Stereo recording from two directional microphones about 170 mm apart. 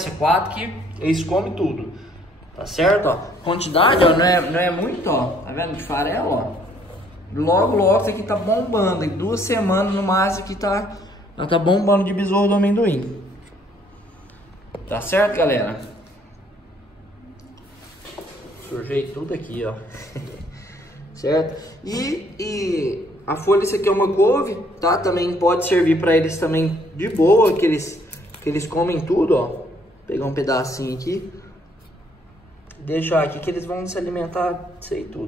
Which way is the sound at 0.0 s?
5° right (ahead or behind).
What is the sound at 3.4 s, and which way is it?
A man's voice, 35° left (ahead or behind).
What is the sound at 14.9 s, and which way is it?
A man's voice, 15° left (ahead or behind).